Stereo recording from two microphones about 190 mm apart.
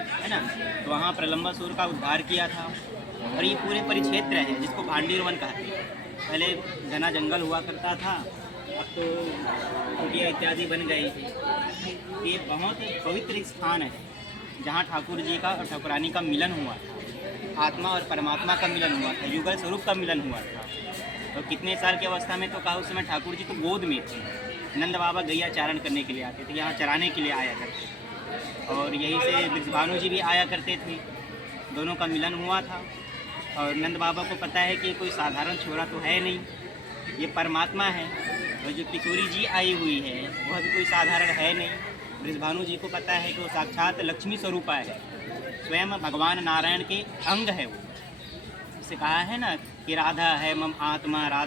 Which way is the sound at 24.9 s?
5° right (ahead or behind).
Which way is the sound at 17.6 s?
20° right (ahead or behind).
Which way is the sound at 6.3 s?
10° right (ahead or behind).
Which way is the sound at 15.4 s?
Centre (ahead or behind).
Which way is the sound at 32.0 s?
Centre (ahead or behind).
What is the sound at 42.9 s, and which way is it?
Speech, 15° right (ahead or behind).